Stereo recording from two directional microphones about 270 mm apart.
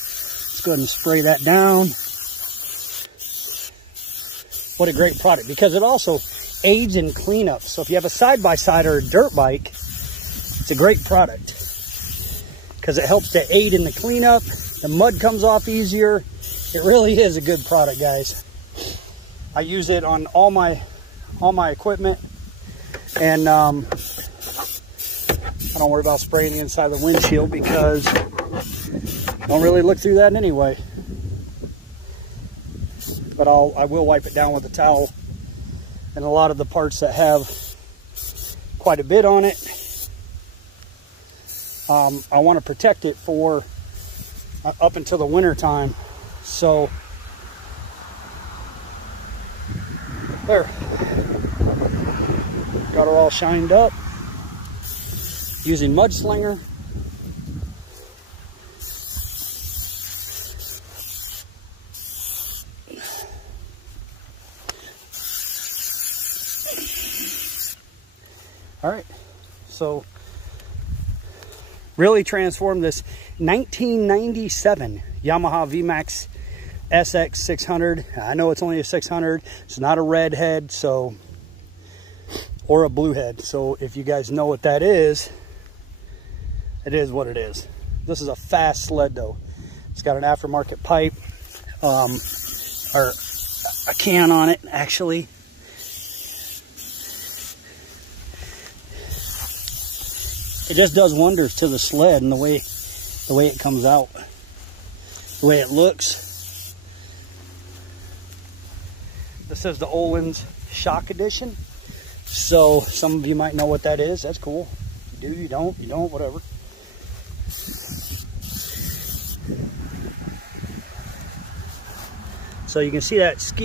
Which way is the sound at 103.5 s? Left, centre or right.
Right.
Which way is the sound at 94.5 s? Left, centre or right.
Centre.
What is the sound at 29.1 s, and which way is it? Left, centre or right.
Speech, centre.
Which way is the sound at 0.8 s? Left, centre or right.
Centre.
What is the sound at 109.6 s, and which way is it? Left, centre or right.
Speech, centre.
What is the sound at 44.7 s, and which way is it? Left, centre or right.
Speech, right.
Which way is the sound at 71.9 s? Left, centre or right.
Centre.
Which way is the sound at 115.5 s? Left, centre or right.
Centre.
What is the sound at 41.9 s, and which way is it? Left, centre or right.
Speech, right.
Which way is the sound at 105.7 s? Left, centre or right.
Right.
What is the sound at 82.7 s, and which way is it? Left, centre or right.
Speech, centre.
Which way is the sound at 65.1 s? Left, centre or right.
Centre.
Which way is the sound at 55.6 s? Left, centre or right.
Right.